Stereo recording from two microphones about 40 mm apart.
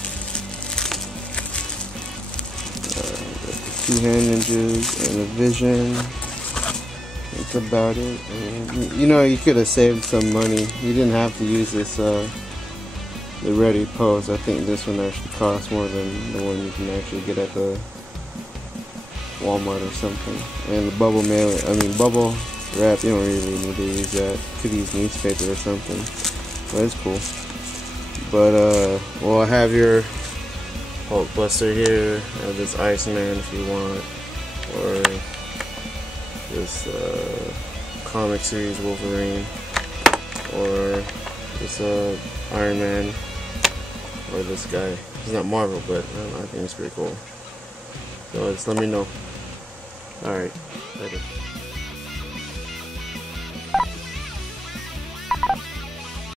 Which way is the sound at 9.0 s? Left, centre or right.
Left.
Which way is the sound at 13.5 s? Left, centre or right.
Centre.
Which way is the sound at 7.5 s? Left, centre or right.
Centre.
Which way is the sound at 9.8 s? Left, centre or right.
Centre.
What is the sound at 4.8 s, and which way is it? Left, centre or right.
Speech, centre.